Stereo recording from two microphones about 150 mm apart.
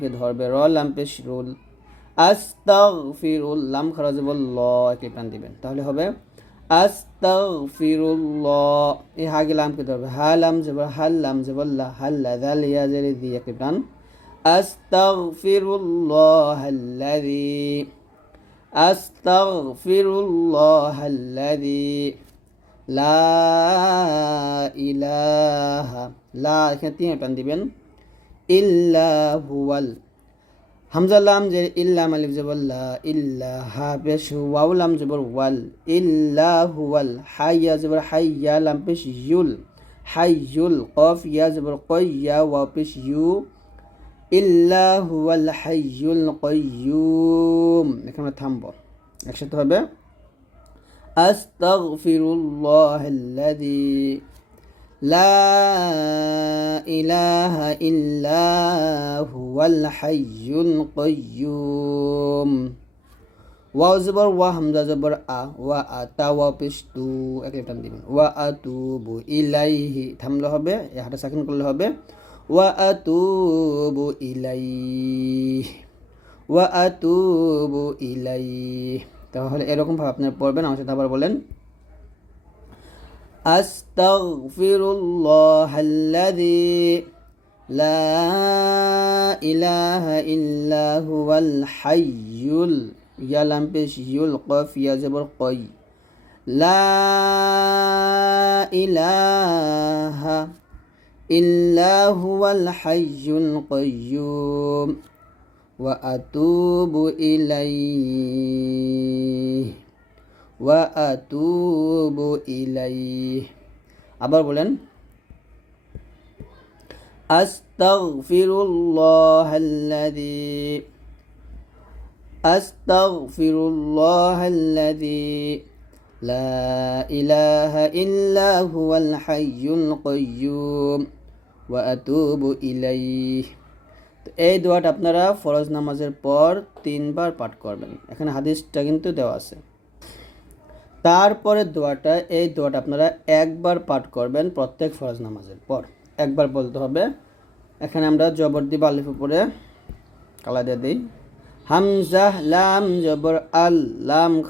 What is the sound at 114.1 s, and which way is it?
Speech, 20° left (ahead or behind).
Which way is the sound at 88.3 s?
20° left (ahead or behind).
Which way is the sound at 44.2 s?
20° left (ahead or behind).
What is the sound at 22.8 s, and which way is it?
Speech, 25° left (ahead or behind).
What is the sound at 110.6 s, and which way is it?
Mantra, 20° left (ahead or behind).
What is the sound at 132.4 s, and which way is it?
Mantra, 20° left (ahead or behind).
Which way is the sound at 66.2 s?
20° left (ahead or behind).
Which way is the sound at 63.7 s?
20° left (ahead or behind).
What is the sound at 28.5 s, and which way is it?
Speech, 20° left (ahead or behind).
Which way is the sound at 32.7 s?
25° left (ahead or behind).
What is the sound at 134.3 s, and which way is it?
Speech, 15° left (ahead or behind).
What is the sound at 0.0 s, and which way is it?
Speech, 15° left (ahead or behind).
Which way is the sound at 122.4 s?
20° left (ahead or behind).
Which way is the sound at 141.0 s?
20° left (ahead or behind).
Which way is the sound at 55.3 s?
20° left (ahead or behind).